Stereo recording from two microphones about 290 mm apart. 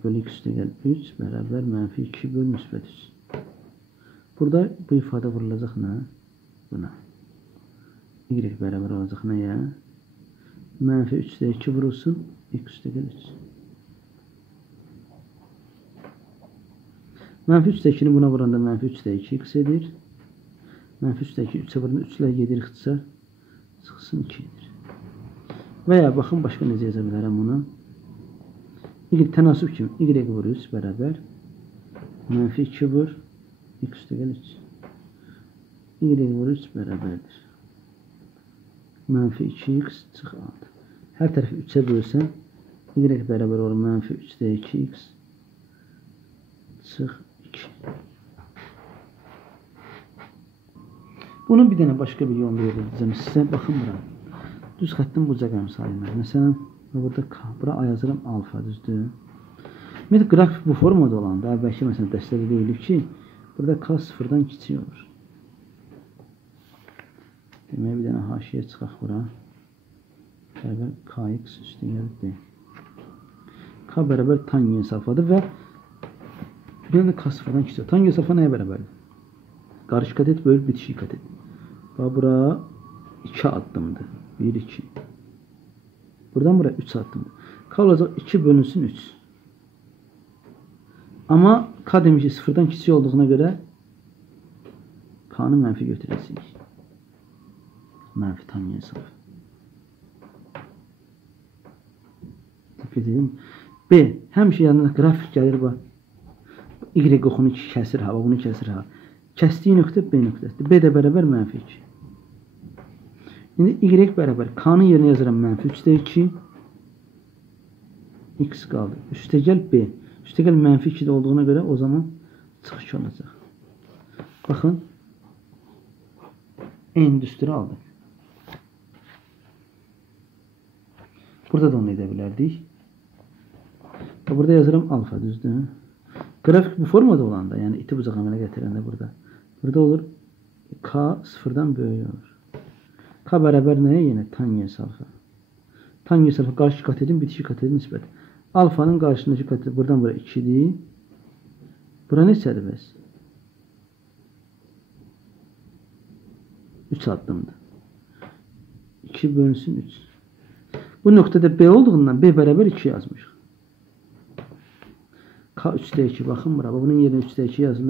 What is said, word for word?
Bölü x üstəgəl üç bərabər mənfi iki bölü müsbət üç. Burada bu ifadə vurulacaq nə? Buna. Y bərabər olacaq nəyə? Mənfi üçdə iki vurulsun, x üstəgəl üç. Mənfi üçdə ikini buna vuranda mənfi üçdə iki x edir. Mənfi üçdə iki üçə vuranda üç ilə gedir ixtisar. Çıxsın iki edir. Və ya baxın, başqa necə yaza bilərəm bunu? Y tənasüb kimi y vur üç bərabər mənfi iki vur x üstəgəl üç. Y vur üç bərabərdir mənfi iki x çıx altı. Hər tərəfi üçə bölsən y bərabər olur mənfi üçdə iki x çıx iki. Bunun bir dənə başqa bir yolda edəcəm sizə. Baxın bura. Düz xəttin bucaq əmsalı. Məsələn, burada bura yazıram alfa, düzdür. Ümumiyyətlə, qrafik bu formada olanda, əvvəlki məsələn dəstədə deyilir ki, burada k sıfırdan kiçik olur. Demək, bir dənə haşiyə çıxaq bura. Bərabər kx üstəgəl b. K bərabər tangens alfadır və bir dənə k sıfırdan kiçik. Tangens alfa nəyə bərabərdir? Qarış katet bölü bitişik katet. Bax, bura iki addımdır. bir, iki. Buradan buraya üç addımdır. K olacaq iki bölünsün üç. Amma k demiş ki sıfırdan kiçik olduğuna görə k-nı mənfi götürəcəyik. Mənfi tangens alfa. Diqqət edin. B. Həmişə yanına qrafik gəlir. Y oxunu kəsir hava, bunu kəsir hava. Kəsdiyi nöqtə B nöqtəsidir. B də bərabər mənfi iki. İndi y bərabər k-nın yerinə yazıram mənfi üçdə iki. X qaldı. Üstəgəl b. Üstəgəl mənfi ikidə olduğuna görə o zaman çıxış olacaq. Baxın. Endüstri aldıq. Burada da onu edə bilərdik. Burada yazıram alfa, düzdür. Qrafik bu formada olanda, yəni iti bucaq əmələ gətirəndə burada. Burada olur k sıfırdan böyük olur. K bərabər nəyə? Yenə tangens alfa. Tangens alfa qarşı katetin bitişik katetin nisbəti. Alfanın qarşısındakı katet buradan bura ikidir. Bura neçədir bəs? üç addımdır. iki bölünsün üç. Bu nöqtədə B olduğundan B bərabər iki yazmışıq. K üçdə iki. Baxın bura. Bunun yerinə üçdə iki yazılır.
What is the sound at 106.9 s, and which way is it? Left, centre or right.
Speech, centre.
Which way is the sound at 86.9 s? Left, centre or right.
Centre.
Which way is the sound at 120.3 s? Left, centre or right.
Centre.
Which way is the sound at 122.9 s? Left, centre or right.
Centre.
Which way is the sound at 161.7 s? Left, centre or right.
Centre.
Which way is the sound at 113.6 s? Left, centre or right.
Centre.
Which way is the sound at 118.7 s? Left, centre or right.
Centre.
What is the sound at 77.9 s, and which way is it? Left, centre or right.
Speech, centre.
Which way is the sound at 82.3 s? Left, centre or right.
Centre.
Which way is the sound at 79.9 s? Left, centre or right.
Centre.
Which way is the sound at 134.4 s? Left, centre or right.
Centre.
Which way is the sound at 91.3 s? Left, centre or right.
Centre.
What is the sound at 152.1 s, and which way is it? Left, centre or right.
Speech, centre.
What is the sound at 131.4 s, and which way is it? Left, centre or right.
A man's voice, centre.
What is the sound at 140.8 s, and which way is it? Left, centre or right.
Speech, centre.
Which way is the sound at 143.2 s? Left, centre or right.
Centre.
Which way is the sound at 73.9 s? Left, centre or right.
Centre.